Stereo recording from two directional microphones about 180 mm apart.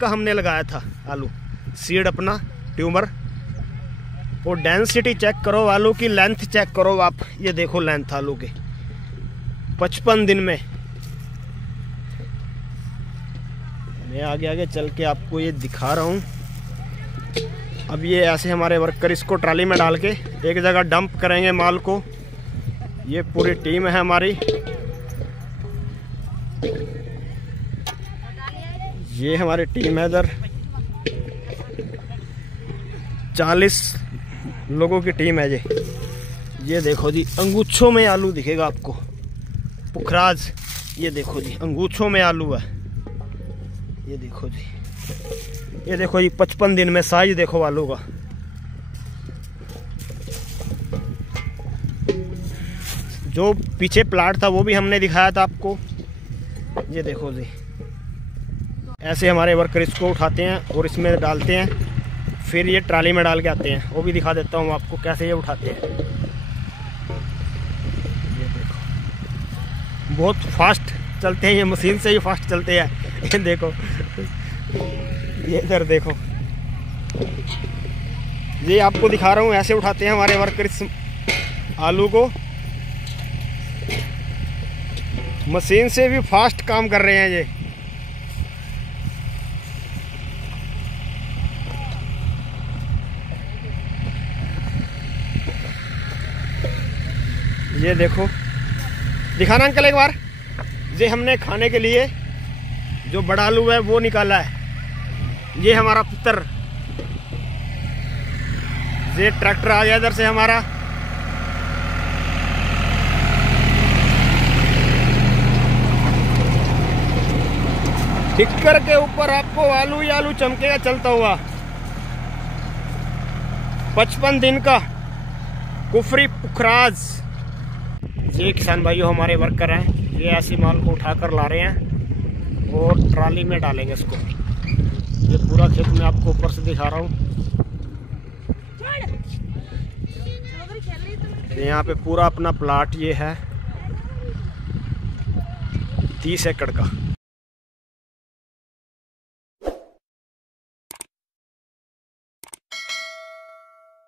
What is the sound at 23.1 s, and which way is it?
Speech, centre (ahead or behind).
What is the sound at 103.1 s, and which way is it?
Speech, 5° left (ahead or behind).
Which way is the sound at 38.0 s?
15° left (ahead or behind).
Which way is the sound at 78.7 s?
Centre (ahead or behind).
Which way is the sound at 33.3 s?
10° left (ahead or behind).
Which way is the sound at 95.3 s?
60° left (ahead or behind).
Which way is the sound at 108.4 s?
55° left (ahead or behind).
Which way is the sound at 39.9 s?
Centre (ahead or behind).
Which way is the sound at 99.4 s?
Centre (ahead or behind).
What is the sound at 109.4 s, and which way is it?
Speech, centre (ahead or behind).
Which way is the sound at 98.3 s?
70° left (ahead or behind).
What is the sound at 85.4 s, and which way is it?
Speech, centre (ahead or behind).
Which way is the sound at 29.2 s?
Centre (ahead or behind).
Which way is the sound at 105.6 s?
Centre (ahead or behind).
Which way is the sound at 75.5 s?
15° left (ahead or behind).